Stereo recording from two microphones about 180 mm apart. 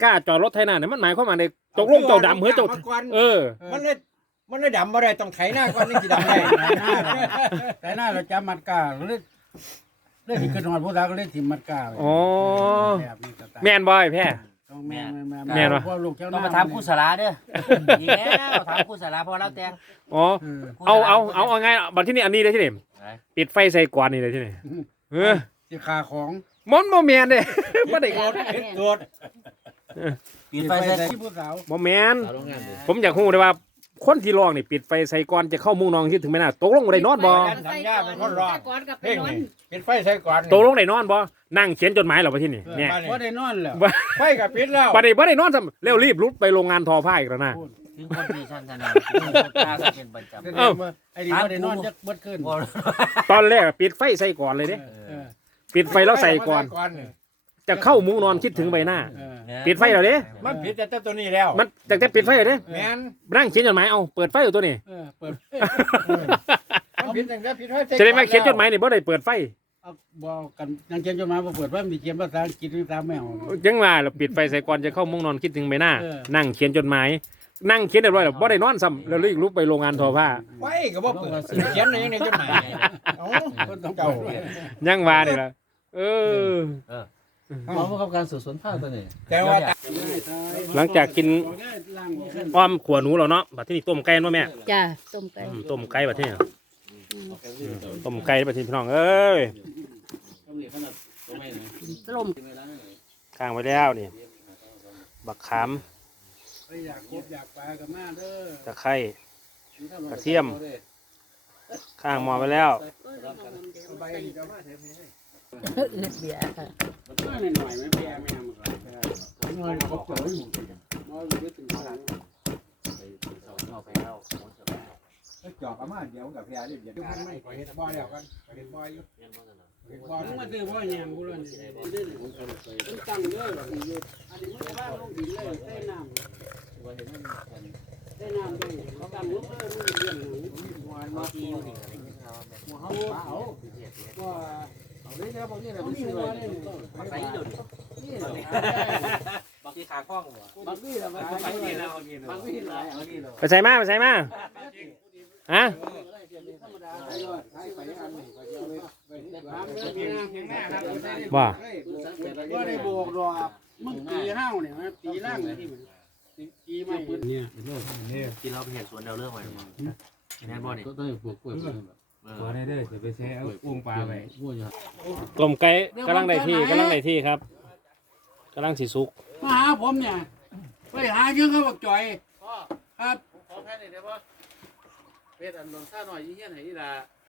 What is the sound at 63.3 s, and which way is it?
Speech, 20° right (ahead or behind).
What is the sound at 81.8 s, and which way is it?
Speech, 40° right (ahead or behind).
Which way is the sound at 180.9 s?
40° left (ahead or behind).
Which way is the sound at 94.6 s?
50° right (ahead or behind).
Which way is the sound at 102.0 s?
20° right (ahead or behind).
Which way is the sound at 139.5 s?
20° left (ahead or behind).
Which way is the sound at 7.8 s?
10° right (ahead or behind).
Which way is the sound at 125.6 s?
20° right (ahead or behind).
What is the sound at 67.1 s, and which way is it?
Speech, 40° right (ahead or behind).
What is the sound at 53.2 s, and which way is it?
Speech, 15° right (ahead or behind).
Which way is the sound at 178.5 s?
30° right (ahead or behind).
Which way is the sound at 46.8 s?
20° right (ahead or behind).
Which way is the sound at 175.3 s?
35° right (ahead or behind).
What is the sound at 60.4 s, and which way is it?
Speech, 45° right (ahead or behind).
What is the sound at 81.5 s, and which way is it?
Speech, 15° right (ahead or behind).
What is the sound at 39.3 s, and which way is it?
Speech, 40° right (ahead or behind).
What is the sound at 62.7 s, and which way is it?
Speech, 40° right (ahead or behind).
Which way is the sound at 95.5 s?
5° right (ahead or behind).